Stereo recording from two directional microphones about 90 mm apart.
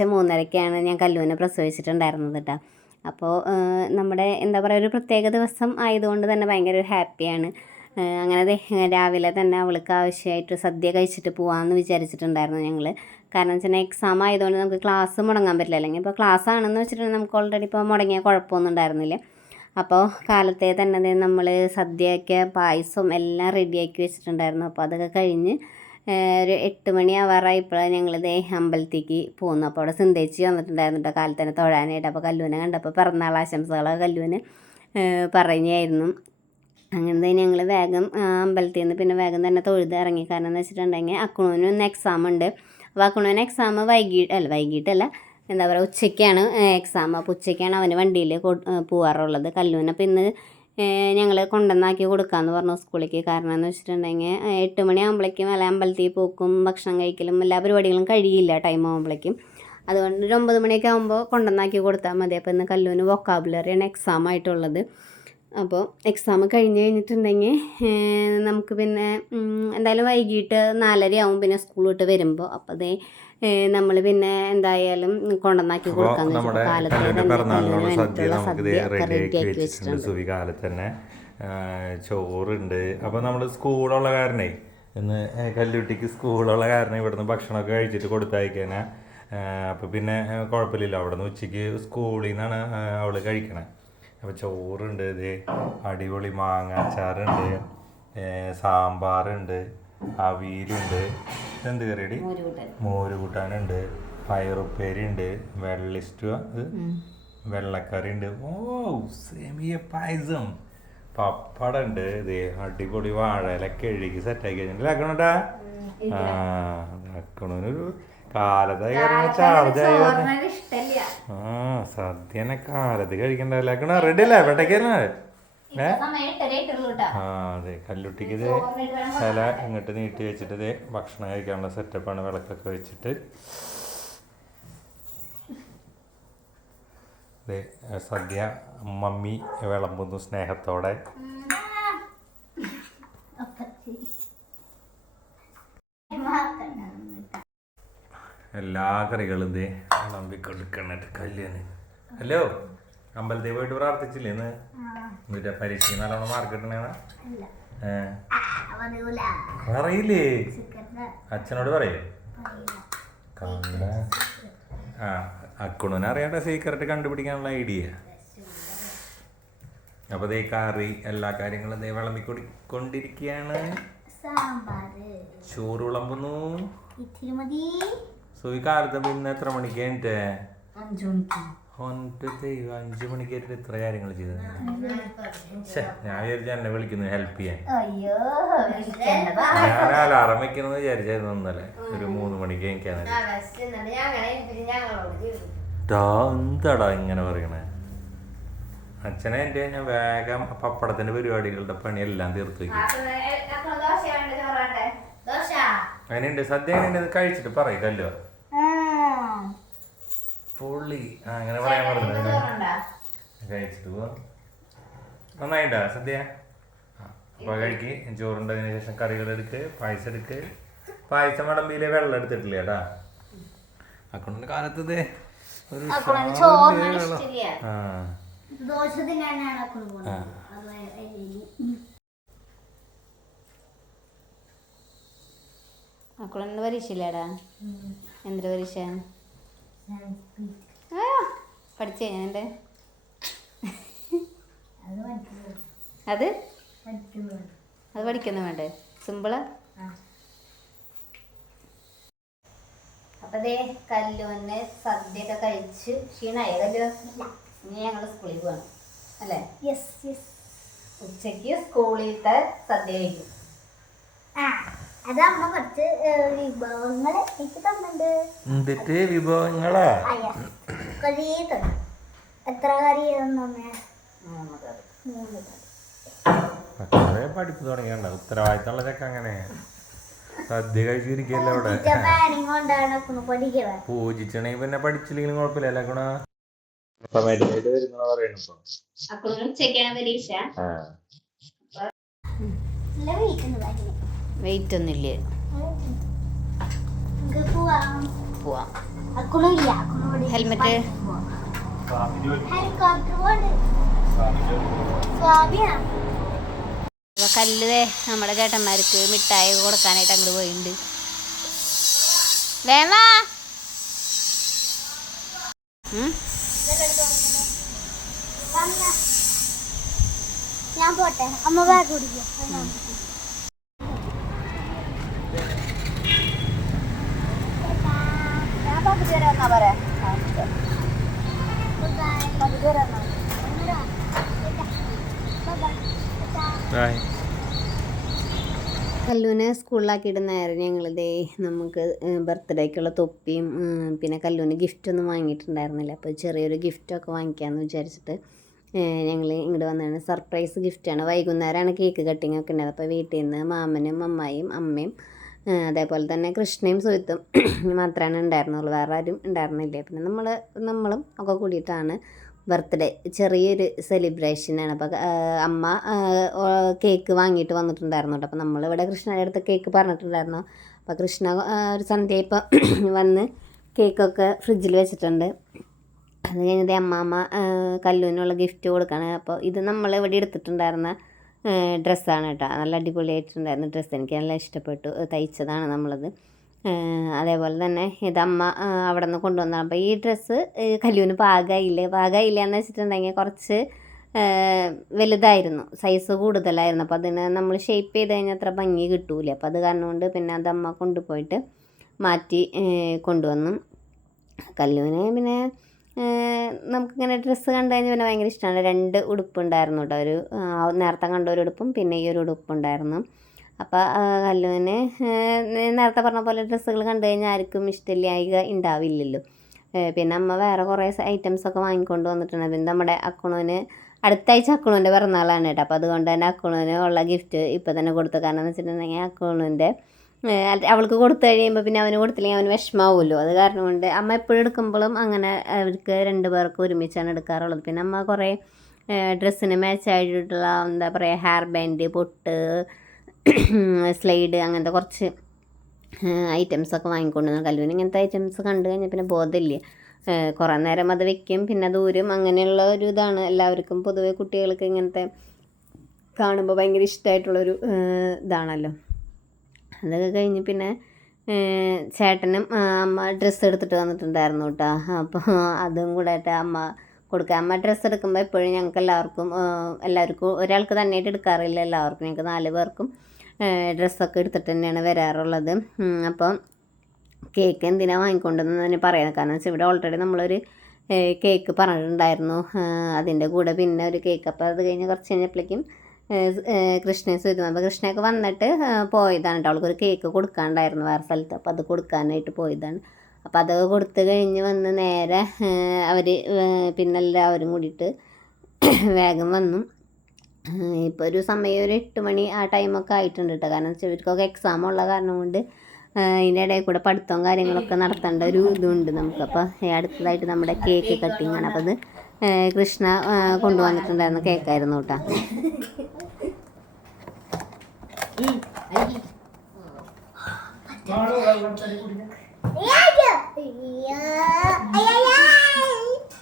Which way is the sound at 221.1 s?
30° right (ahead or behind).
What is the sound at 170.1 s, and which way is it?
Speech, 10° right (ahead or behind).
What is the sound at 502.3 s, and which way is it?
A woman's voice, 40° left (ahead or behind).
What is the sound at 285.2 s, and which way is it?
Speech, 30° right (ahead or behind).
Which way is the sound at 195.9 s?
20° right (ahead or behind).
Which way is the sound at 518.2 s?
15° right (ahead or behind).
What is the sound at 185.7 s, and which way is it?
Speech, 15° right (ahead or behind).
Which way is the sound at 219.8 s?
10° right (ahead or behind).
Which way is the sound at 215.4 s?
15° right (ahead or behind).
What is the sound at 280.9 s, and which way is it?
A child's voice, 5° right (ahead or behind).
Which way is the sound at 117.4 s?
15° right (ahead or behind).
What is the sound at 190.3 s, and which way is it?
Speech, 10° right (ahead or behind).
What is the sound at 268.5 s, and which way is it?
A child's voice, centre (ahead or behind).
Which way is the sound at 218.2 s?
20° right (ahead or behind).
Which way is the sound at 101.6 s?
5° left (ahead or behind).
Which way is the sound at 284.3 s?
Centre (ahead or behind).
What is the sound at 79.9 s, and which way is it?
Speech, 15° left (ahead or behind).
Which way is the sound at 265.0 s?
5° left (ahead or behind).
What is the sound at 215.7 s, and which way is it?
A woman's voice, 5° right (ahead or behind).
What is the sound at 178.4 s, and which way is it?
Speech, 20° right (ahead or behind).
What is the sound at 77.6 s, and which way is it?
Speech, 20° left (ahead or behind).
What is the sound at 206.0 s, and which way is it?
Speech, 20° right (ahead or behind).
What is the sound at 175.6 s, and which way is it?
Speech, 10° right (ahead or behind).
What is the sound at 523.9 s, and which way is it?
A child's voice, 15° right (ahead or behind).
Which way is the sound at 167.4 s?
15° right (ahead or behind).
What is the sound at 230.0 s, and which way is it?
A woman's voice, 5° left (ahead or behind).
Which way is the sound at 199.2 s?
25° right (ahead or behind).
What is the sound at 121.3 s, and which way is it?
Speech, 20° right (ahead or behind).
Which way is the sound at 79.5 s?
35° left (ahead or behind).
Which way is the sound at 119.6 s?
10° right (ahead or behind).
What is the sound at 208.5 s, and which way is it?
Babbling, 15° left (ahead or behind).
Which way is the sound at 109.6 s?
10° left (ahead or behind).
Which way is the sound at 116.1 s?
15° right (ahead or behind).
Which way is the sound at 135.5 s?
5° right (ahead or behind).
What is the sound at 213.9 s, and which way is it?
Speech, 30° right (ahead or behind).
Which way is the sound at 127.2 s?
10° right (ahead or behind).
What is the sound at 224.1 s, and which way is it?
A man's voice, 10° right (ahead or behind).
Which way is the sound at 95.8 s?
5° left (ahead or behind).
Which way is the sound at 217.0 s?
10° right (ahead or behind).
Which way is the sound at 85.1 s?
45° left (ahead or behind).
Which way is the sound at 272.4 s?
5° right (ahead or behind).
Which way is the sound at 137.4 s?
Centre (ahead or behind).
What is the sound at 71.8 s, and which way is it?
Speech, 40° left (ahead or behind).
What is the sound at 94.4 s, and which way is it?
Speech, 10° left (ahead or behind).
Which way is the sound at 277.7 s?
55° right (ahead or behind).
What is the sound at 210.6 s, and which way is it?
A man's voice, 20° right (ahead or behind).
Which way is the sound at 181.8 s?
25° right (ahead or behind).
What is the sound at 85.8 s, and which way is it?
Speech, 20° left (ahead or behind).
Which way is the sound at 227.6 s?
30° right (ahead or behind).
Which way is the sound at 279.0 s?
35° right (ahead or behind).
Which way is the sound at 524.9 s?
30° right (ahead or behind).